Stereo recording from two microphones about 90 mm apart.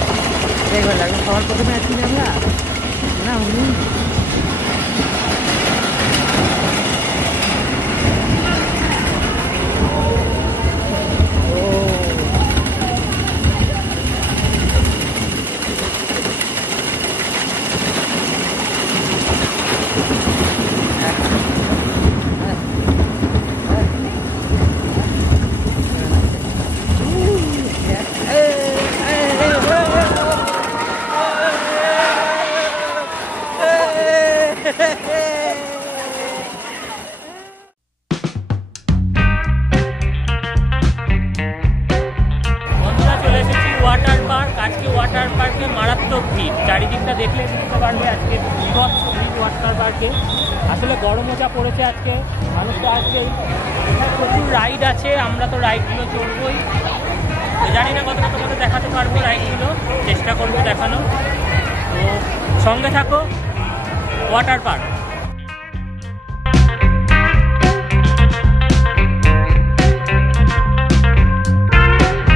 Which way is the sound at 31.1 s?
10° left (ahead or behind).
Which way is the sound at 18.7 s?
20° right (ahead or behind).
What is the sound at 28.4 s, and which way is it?
Vehicle, 20° left (ahead or behind).